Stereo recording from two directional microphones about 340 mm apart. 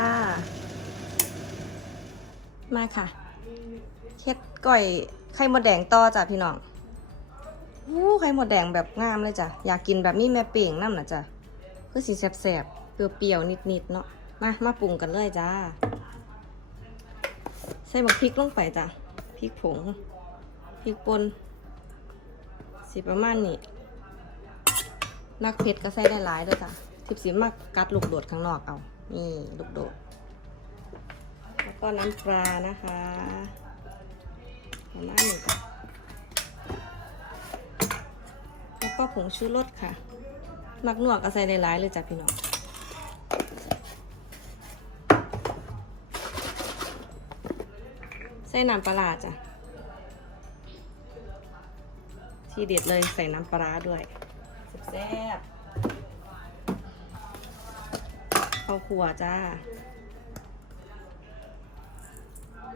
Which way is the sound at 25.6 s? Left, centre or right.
Centre.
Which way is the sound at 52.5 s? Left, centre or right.
Centre.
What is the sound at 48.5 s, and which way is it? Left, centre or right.
A woman's voice, centre.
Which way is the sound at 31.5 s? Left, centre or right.
Centre.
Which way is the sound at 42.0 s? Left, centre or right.
Centre.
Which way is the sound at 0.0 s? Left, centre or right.
Centre.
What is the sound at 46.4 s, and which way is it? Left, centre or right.
Rub, centre.